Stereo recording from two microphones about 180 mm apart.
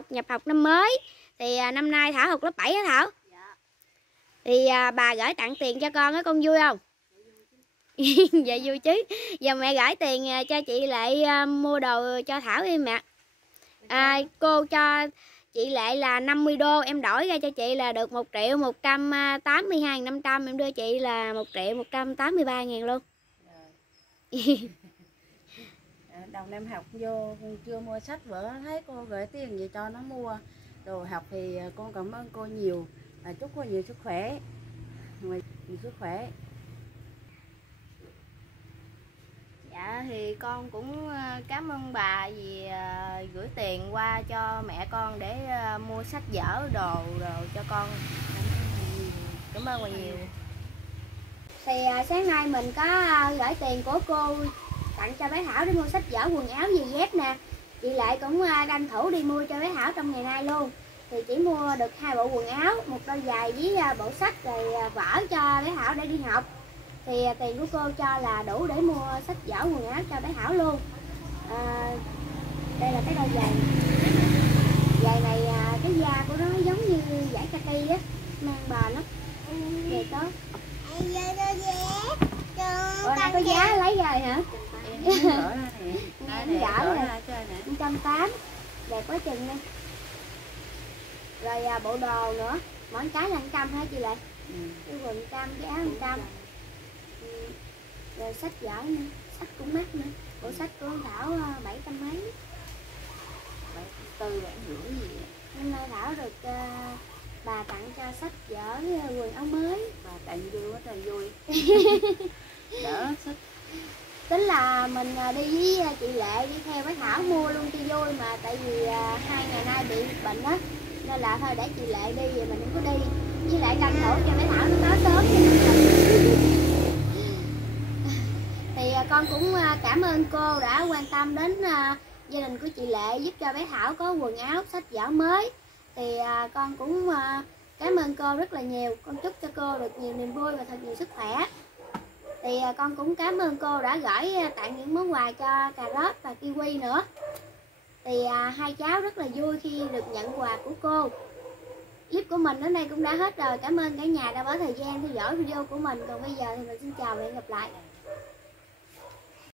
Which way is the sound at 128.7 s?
20° right (ahead or behind).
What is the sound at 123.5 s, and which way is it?
A child's voice, 20° right (ahead or behind).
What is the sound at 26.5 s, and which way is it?
A woman's voice, 5° right (ahead or behind).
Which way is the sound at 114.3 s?
15° right (ahead or behind).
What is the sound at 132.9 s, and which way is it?
A child's voice, 20° right (ahead or behind).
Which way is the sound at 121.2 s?
20° right (ahead or behind).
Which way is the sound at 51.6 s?
20° right (ahead or behind).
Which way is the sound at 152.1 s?
20° right (ahead or behind).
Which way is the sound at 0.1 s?
Centre (ahead or behind).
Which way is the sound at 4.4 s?
5° right (ahead or behind).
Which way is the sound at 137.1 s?
20° right (ahead or behind).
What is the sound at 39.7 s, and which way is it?
Speech, 15° right (ahead or behind).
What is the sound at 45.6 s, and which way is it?
Speech, 15° right (ahead or behind).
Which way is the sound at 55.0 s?
20° right (ahead or behind).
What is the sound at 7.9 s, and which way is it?
A woman's voice, 5° right (ahead or behind).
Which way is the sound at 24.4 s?
5° left (ahead or behind).